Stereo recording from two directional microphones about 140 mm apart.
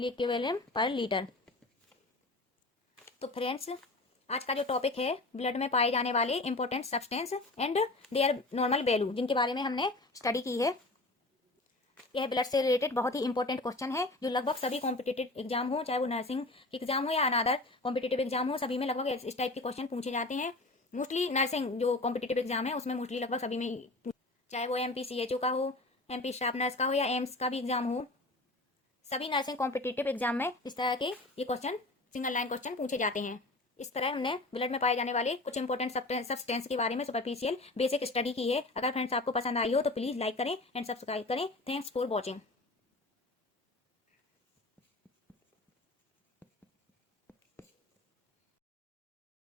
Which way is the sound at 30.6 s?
30° left (ahead or behind).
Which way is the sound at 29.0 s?
45° left (ahead or behind).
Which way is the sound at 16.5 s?
40° left (ahead or behind).